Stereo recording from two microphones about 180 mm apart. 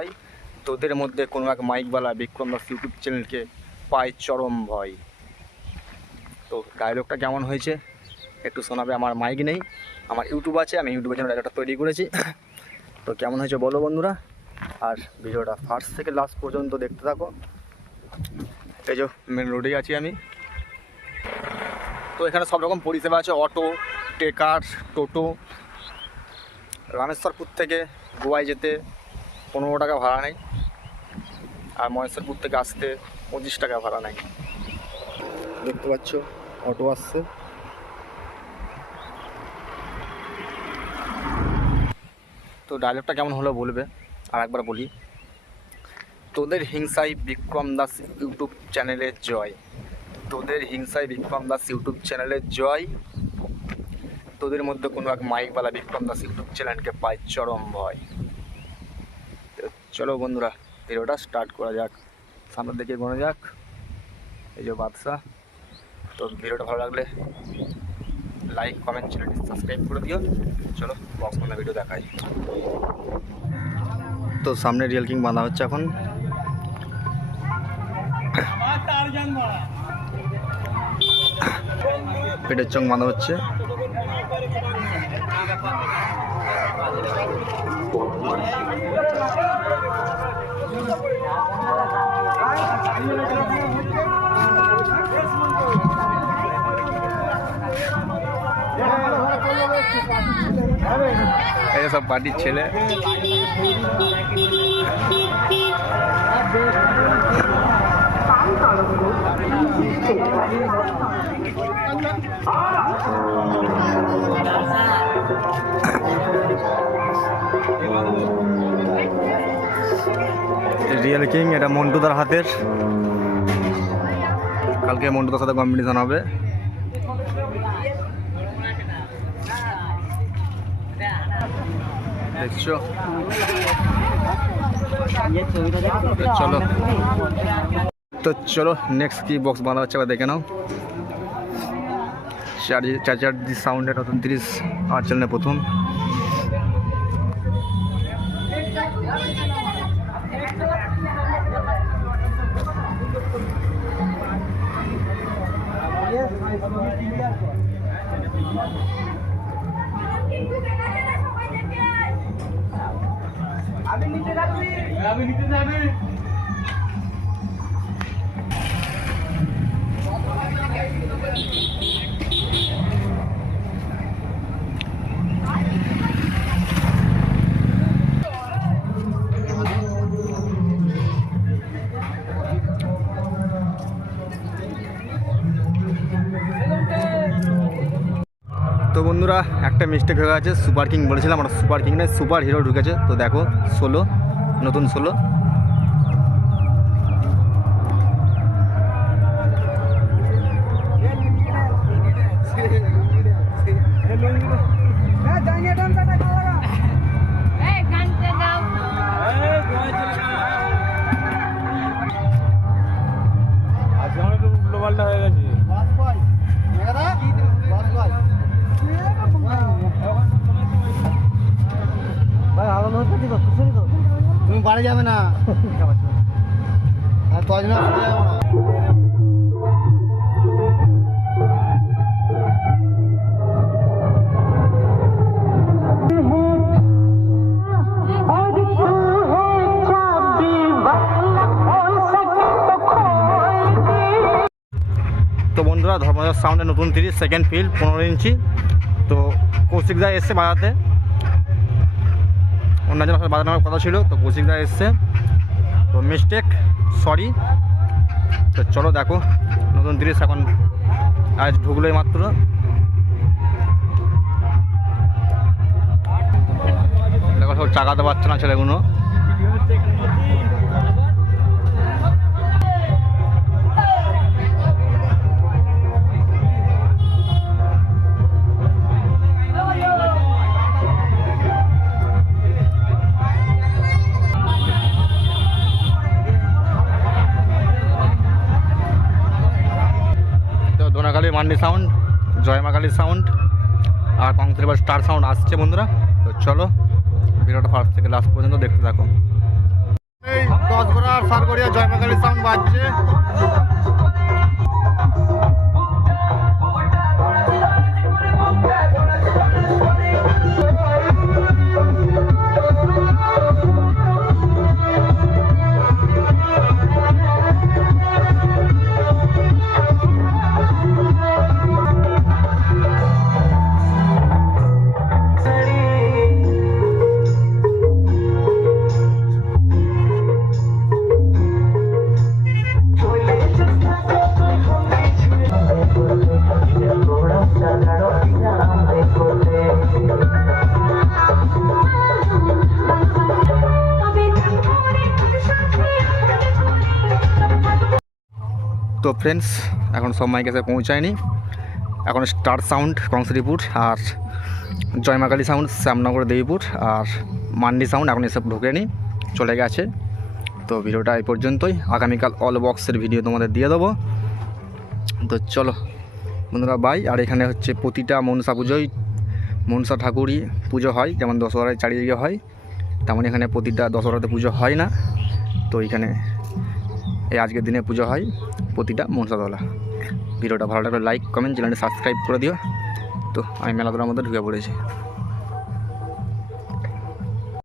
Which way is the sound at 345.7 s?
45° right (ahead or behind).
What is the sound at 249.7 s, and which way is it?
Speech, 10° right (ahead or behind).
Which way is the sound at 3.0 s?
Centre (ahead or behind).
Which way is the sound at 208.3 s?
10° right (ahead or behind).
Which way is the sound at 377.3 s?
5° right (ahead or behind).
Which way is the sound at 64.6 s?
20° left (ahead or behind).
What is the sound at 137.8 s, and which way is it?
Speech, 10° right (ahead or behind).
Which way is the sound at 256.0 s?
10° right (ahead or behind).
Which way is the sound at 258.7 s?
5° right (ahead or behind).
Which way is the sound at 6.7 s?
Centre (ahead or behind).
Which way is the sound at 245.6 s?
10° right (ahead or behind).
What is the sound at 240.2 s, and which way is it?
Music, 10° right (ahead or behind).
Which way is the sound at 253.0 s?
10° right (ahead or behind).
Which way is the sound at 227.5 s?
30° right (ahead or behind).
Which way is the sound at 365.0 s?
Centre (ahead or behind).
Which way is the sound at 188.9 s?
10° right (ahead or behind).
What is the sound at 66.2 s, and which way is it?
Speech, 5° left (ahead or behind).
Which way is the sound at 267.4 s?
5° right (ahead or behind).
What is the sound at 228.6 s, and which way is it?
Music, 15° right (ahead or behind).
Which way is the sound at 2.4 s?
10° left (ahead or behind).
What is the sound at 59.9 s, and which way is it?
Speech, 5° right (ahead or behind).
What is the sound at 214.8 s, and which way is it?
Music, 15° left (ahead or behind).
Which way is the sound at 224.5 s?
35° right (ahead or behind).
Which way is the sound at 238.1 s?
10° right (ahead or behind).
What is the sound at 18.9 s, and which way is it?
Speech, 5° right (ahead or behind).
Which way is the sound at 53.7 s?
Centre (ahead or behind).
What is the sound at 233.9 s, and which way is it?
Music, 15° right (ahead or behind).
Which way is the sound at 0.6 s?
Centre (ahead or behind).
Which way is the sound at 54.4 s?
5° right (ahead or behind).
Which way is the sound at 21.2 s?
10° right (ahead or behind).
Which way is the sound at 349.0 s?
Centre (ahead or behind).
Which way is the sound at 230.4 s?
15° right (ahead or behind).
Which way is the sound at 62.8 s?
15° left (ahead or behind).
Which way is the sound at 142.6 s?
5° right (ahead or behind).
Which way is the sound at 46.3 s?
Centre (ahead or behind).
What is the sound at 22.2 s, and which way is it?
Speech, centre (ahead or behind).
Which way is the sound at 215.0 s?
30° left (ahead or behind).